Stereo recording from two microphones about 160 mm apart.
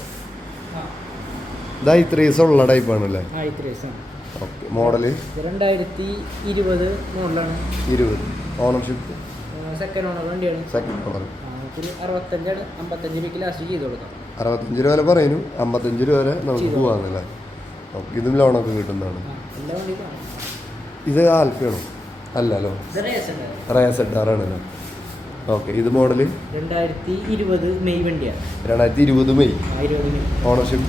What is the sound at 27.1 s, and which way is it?
Speech, 40° right (ahead or behind).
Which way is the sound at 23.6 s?
15° left (ahead or behind).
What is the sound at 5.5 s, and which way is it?
Speech, 30° right (ahead or behind).